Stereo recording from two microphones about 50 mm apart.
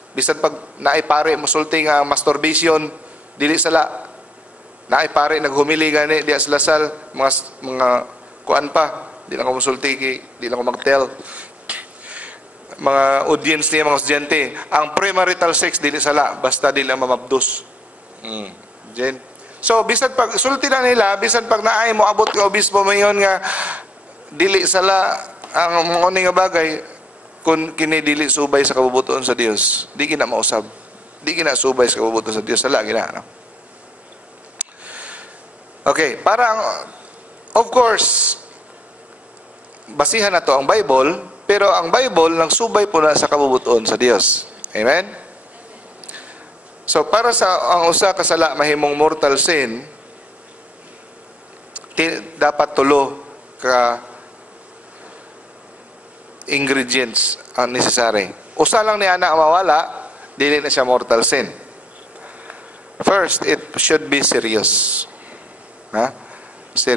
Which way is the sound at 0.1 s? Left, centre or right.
Right.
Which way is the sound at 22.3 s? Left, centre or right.
Right.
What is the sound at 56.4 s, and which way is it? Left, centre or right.
A man's voice, right.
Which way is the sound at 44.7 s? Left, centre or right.
Right.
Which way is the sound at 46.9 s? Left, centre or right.
Right.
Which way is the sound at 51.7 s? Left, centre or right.
Right.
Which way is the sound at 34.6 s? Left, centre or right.
Right.